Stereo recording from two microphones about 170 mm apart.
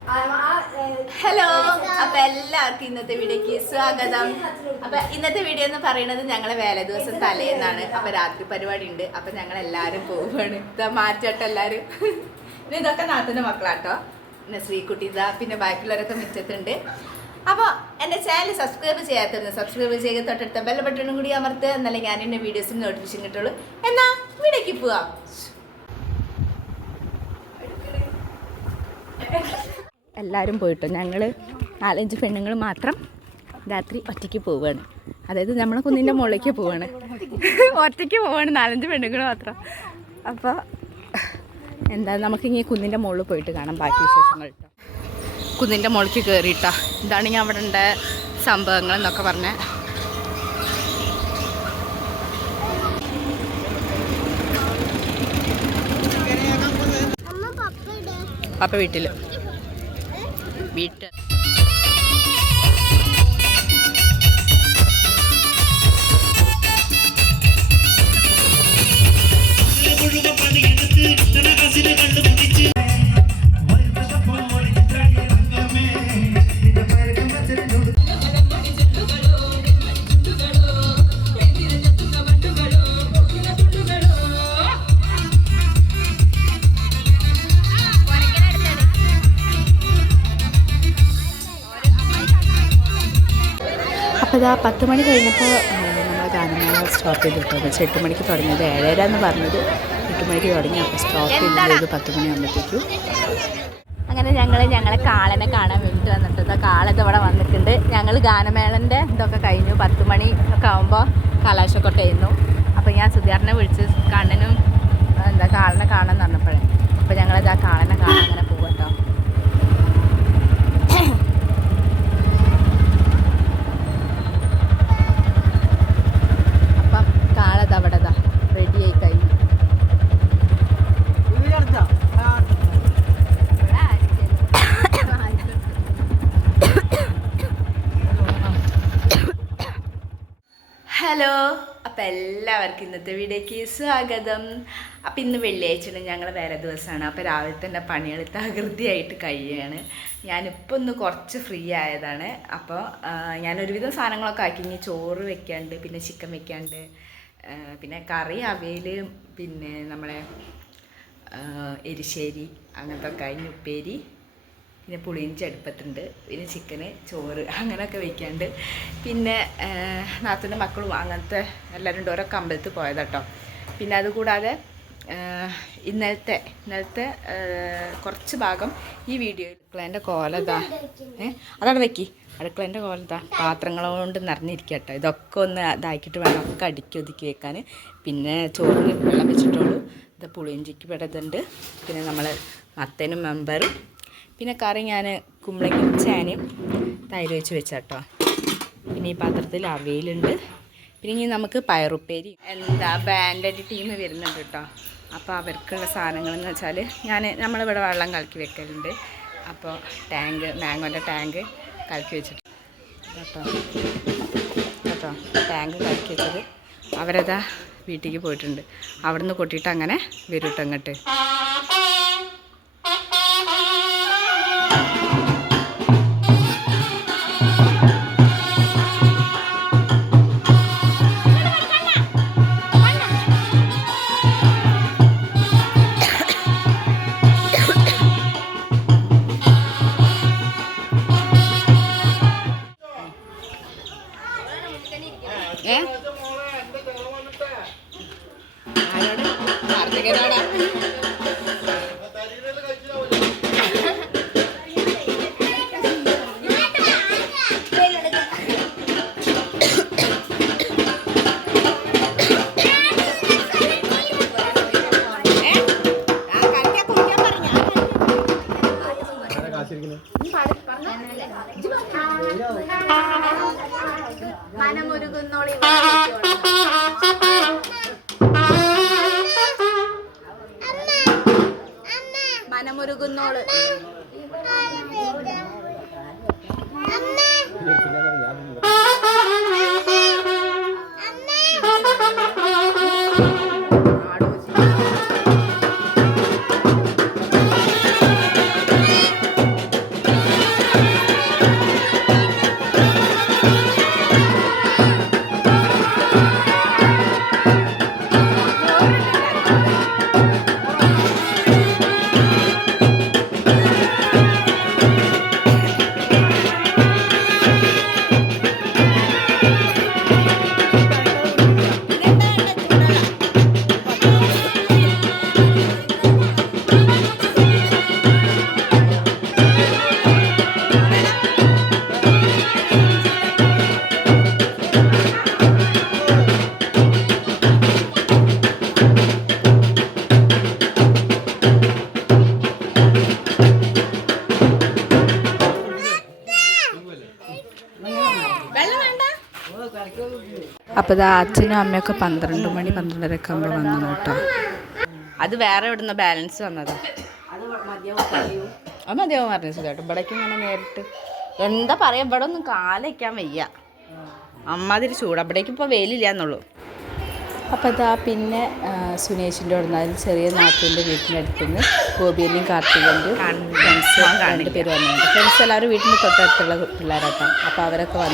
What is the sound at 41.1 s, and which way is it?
Dog, 20° left (ahead or behind).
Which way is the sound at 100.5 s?
15° left (ahead or behind).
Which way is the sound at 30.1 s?
20° left (ahead or behind).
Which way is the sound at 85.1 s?
90° left.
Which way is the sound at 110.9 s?
25° left (ahead or behind).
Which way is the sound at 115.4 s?
15° left (ahead or behind).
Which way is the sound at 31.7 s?
25° left (ahead or behind).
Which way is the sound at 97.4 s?
Centre (ahead or behind).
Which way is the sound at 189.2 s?
5° left (ahead or behind).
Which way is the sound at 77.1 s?
90° left.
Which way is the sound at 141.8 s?
Centre (ahead or behind).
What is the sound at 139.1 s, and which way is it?
Cough, 5° right (ahead or behind).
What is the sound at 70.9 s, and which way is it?
Music, 50° left (ahead or behind).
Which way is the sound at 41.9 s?
20° left (ahead or behind).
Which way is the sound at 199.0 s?
Centre (ahead or behind).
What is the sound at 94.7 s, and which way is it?
Speech, centre (ahead or behind).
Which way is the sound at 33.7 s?
20° left (ahead or behind).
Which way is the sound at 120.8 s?
35° left (ahead or behind).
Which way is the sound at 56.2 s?
75° left (ahead or behind).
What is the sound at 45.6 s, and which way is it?
A woman's voice, 10° left (ahead or behind).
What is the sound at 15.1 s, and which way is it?
A woman's voice, centre (ahead or behind).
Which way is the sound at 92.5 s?
90° left.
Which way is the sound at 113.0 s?
10° left (ahead or behind).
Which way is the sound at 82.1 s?
90° left.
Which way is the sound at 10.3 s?
5° right (ahead or behind).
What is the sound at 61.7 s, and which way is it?
Music, 55° left (ahead or behind).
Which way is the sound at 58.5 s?
10° left (ahead or behind).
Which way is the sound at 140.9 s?
5° left (ahead or behind).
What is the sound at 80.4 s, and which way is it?
Music, 80° left.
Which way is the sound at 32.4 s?
5° left (ahead or behind).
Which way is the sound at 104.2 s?
15° left (ahead or behind).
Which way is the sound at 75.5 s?
30° left (ahead or behind).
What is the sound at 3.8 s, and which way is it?
A woman's voice, 5° right (ahead or behind).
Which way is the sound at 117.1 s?
20° left (ahead or behind).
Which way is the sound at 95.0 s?
25° left (ahead or behind).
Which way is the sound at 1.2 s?
Centre (ahead or behind).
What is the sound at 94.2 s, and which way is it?
Chatter, centre (ahead or behind).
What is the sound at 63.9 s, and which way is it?
Music, 70° left (ahead or behind).